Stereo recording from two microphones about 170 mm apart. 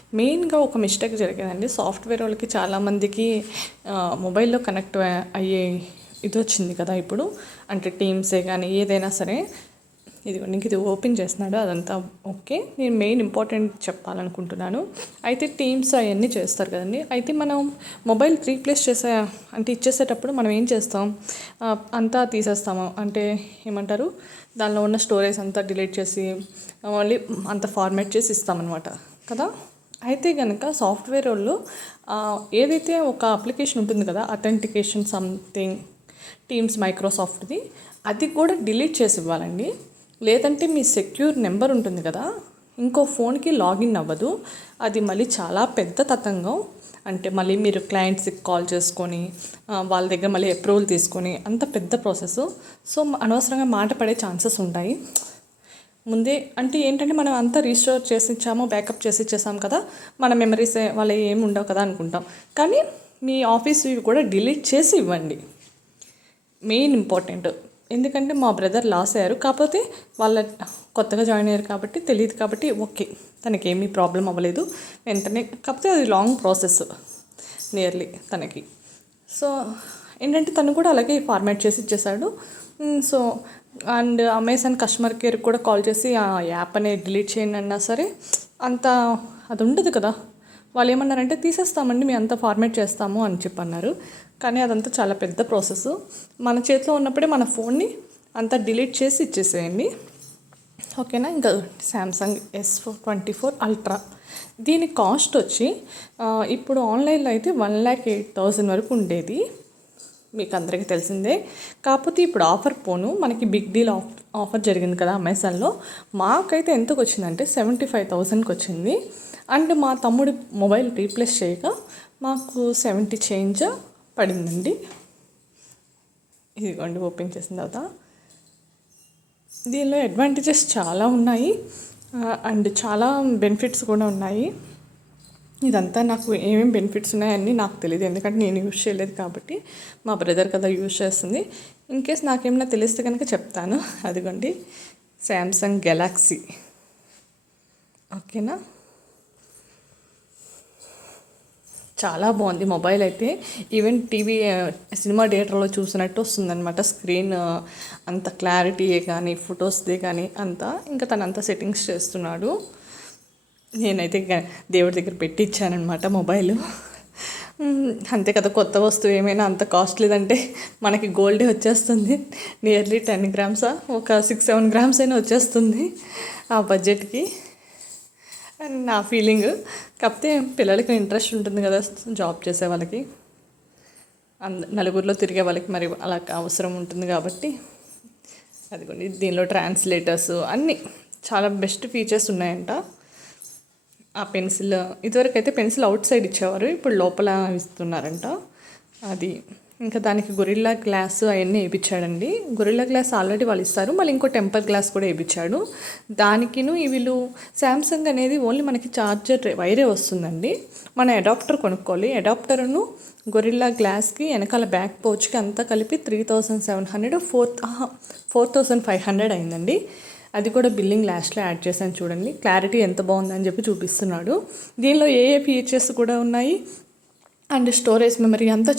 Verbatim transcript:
మెయిన్గా ఒక mistake జరిగేదండి. Software వాళ్ళకి చాలామందికి మొబైల్లో కనెక్ట్ అయ్యే ఇది వచ్చింది కదా ఇప్పుడు, అంటే టీమ్సే కానీ ఏదైనా సరే. ఇది నీకు ఇది ఓపెన్ చేస్తున్నాడు, అదంతా ఓకే. నేను మెయిన్ ఇంపార్టెంట్ చెప్పాలనుకుంటున్నాను. అయితే టీమ్స్ అవన్నీ చేస్తారు కదండి. అయితే మనం మొబైల్ రీప్లేస్ చేసే అంటే ఇచ్చేసేటప్పుడు మనం ఏం చేస్తాం, అంతా తీసేస్తాము. అంటే ఏమంటారు, దానిలో ఉన్న స్టోరేజ్ అంతా డిలీట్ చేసి మళ్ళీ అంత ఫార్మాట్ చేసి ఇస్తామన్నమాట కదా. అయితే కనుక సాఫ్ట్వేర్ వాళ్ళు ఏదైతే ఒక అప్లికేషన్ ఉంటుంది కదా, అథెంటికేషన్ సంథింగ్ టీమ్స్ మైక్రోసాఫ్ట్ది, అది కూడా డిలీట్ చేసి ఇవ్వాలండి. లేదంటే మీ సెక్యూర్ నెంబర్ ఉంటుంది కదా, ఇంకో ఫోన్కి లాగిన్ అవ్వదు. అది మళ్ళీ చాలా పెద్ద తతంగం. అంటే మళ్ళీ మీరు క్లయింట్స్కి కాల్ చేసుకొని వాళ్ళ దగ్గర మళ్ళీ అప్రూవల్ తీసుకొని అంత పెద్ద ప్రాసెస్. సో అనవసరంగా మాట పడే ఛాన్సెస్ ఉంటాయి ముందే. అంటే ఏంటంటే మనం అంతా రీస్టోర్ చేసి ఇచ్చాము, బ్యాకప్ చేసి ఇచ్చేసాం కదా, మన మెమరీస్ వాళ్ళ ఏమి ఉండవు కదా అనుకుంటాం. కానీ మీ ఆఫీస్ కూడా డిలీట్ చేసి ఇవ్వండి, మెయిన్ ఇంపార్టెంట్. ఎందుకంటే మా బ్రదర్ లాస్ అయ్యారు, కాకపోతే వాళ్ళ కొత్తగా జాయిన్ అయ్యారు కాబట్టి తెలియదు కాబట్టి ఓకే, తనకి ఏమీ ప్రాబ్లం అవ్వలేదు వెంటనే. కాకపోతే అది లాంగ్ ప్రాసెస్ నియర్లీ తనకి. సో ఏంటంటే తను కూడా అలాగే ఫార్మాట్ చేసి ఇచ్చేసాడు. సో అండ్ అమెజాన్ కస్టమర్ కేర్కి కూడా కాల్ చేసి ఆ యాప్ అనేది డిలీట్ చేయండి అన్నా సరే అంత అది ఉండదు కదా. వాళ్ళు ఏమన్నారంటే తీసేస్తామండి, మేము అంతా ఫార్మాట్ చేస్తాము అని చెప్పి అన్నారు. కానీ అదంతా చాలా పెద్ద ప్రాసెస్. మన చేతిలో ఉన్నప్పుడే మన ఫోన్ని అంతా డిలీట్ చేసి ఇచ్చేసేయండి, ఓకేనా. ఇంకా Samsung S twenty four ultra, దీని కాస్ట్ వచ్చి ఇప్పుడు ఆన్లైన్లో అయితే వన్ ల్యాక్ ఎయిట్ థౌజండ్ వరకు ఉండేది, మీకు అందరికీ తెలిసిందే. కాకపోతే ఇప్పుడు ఆఫర్ పోను మనకి బిగ్ డీల్ ఆఫ్ ఆఫర్ జరిగింది కదా అమెజాన్లో. మాకైతే ఎంతకు వచ్చిందంటే సెవెంటీ ఫైవ్ థౌజండ్కి వచ్చింది. అండ్ మా తమ్ముడు మొబైల్ రీప్లేస్ చేయక మాకు సెవెంటీ చేంజ్ పడిందండి. ఇదిగోండి ఓపెన్ చేసిన తర్వాత దీనిలో అడ్వాంటేజెస్ చాలా ఉన్నాయి అండ్ చాలా బెనిఫిట్స్ కూడా ఉన్నాయి. ఇదంతా నాకు ఏమేమి బెనిఫిట్స్ ఉన్నాయని నాకు తెలియదు, ఎందుకంటే నేను యూజ్ చేయలేదు కాబట్టి. మా బ్రదర్ కదా యూజ్ చేస్తుంది. ఇన్ కేస్ నాకేమైనా తెలిస్తే కనుక చెప్తాను. అదిగోండి శాంసంగ్ గెలాక్సీ, ఓకేనా. చాలా బాగుంది మొబైల్ అయితే. ఈవెన్ టీవీ సినిమా థియేటర్లో చూసినట్టు వస్తుందన్నమాట. స్క్రీన్ అంత క్లారిటీయే కానీ ఫొటోస్దే కానీ అంతా. ఇంకా తనంతా సెట్టింగ్స్ చేస్తున్నాడు. నేనైతే దేవుడి దగ్గర పెట్టి ఇచ్చానమాట మొబైల్. అంతే కదా, కొత్త వస్తువు ఏమైనా అంత కాస్ట్లీదంటే మనకి గోల్డే వచ్చేస్తుంది. నియర్లీ టెన్ గ్రామ్సా ఒక సిక్స్ సెవెన్ గ్రామ్స్ అయినా వచ్చేస్తుంది ఆ బడ్జెట్కి నా ఫీలింగ్. కాకపోతే పిల్లలకి ఇంట్రెస్ట్ ఉంటుంది కదా, జాబ్ చేసే వాళ్ళకి, అంద నలుగురిలో తిరిగే వాళ్ళకి మరి అలా అవసరం ఉంటుంది కాబట్టి. అదిగోండి దీనిలో ట్రాన్స్లేటర్స్ అన్నీ చాలా బెస్ట్ ఫీచర్స్ ఉన్నాయంట. ఆ పెన్సిల్ ఇదివరకు అయితే పెన్సిల్ అవుట్ సైడ్ ఇచ్చేవారు, ఇప్పుడు లోపల ఇస్తున్నారంట. అది ఇంకా దానికి గొరిల్లా గ్లాస్ అవన్నీ వేయించాడండి. గొరిల్లా గ్లాస్ ఆల్రెడీ వాళ్ళు ఇస్తారు, మళ్ళీ ఇంకో టెంపర్ గ్లాస్ కూడా వేయించాడు. దానికిను వీళ్ళు శాంసంగ్ అనేది ఓన్లీ మనకి ఛార్జర్ వైరే వస్తుందండి. మన అడాప్టర్ కొనుక్కోవాలి. అడాప్టర్ను గొరిల్లా గ్లాస్కి వెనకాల బ్యాక్ పౌచ్కి అంతా కలిపి three thousand seven hundred four four thousand five hundred అయిందండి. అది కూడా బిల్లింగ్ లాస్ట్లో యాడ్ చేశాను చూడండి. క్లారిటీ ఎంత బాగుందని చెప్పి చూపిస్తున్నాడు. దీనిలో ఏ ఏ ఫీచర్స్ కూడా ఉన్నాయి అండ్ స్టోరేజ్ మెమరీ అంతా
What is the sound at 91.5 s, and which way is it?
A woman's voice, 5° right (ahead or behind).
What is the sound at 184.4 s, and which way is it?
A woman's voice, 10° right (ahead or behind).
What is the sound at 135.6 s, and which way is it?
A woman's voice, 10° right (ahead or behind).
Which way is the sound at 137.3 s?
10° right (ahead or behind).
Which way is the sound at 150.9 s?
15° right (ahead or behind).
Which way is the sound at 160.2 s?
10° right (ahead or behind).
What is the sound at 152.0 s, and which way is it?
A woman's voice, 10° right (ahead or behind).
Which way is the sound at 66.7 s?
5° right (ahead or behind).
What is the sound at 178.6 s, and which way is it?
A woman's voice, 10° right (ahead or behind).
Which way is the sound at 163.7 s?
5° right (ahead or behind).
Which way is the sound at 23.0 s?
5° right (ahead or behind).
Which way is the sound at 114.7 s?
10° right (ahead or behind).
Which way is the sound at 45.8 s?
5° right (ahead or behind).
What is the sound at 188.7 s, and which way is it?
A woman's voice, 10° right (ahead or behind).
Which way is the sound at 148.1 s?
5° right (ahead or behind).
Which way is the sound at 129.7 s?
5° right (ahead or behind).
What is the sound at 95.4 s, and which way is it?
A woman's voice, 10° right (ahead or behind).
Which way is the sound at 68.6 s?
5° right (ahead or behind).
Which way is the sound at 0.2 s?
Centre (ahead or behind).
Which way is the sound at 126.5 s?
5° right (ahead or behind).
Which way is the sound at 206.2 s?
5° right (ahead or behind).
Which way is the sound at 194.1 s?
5° right (ahead or behind).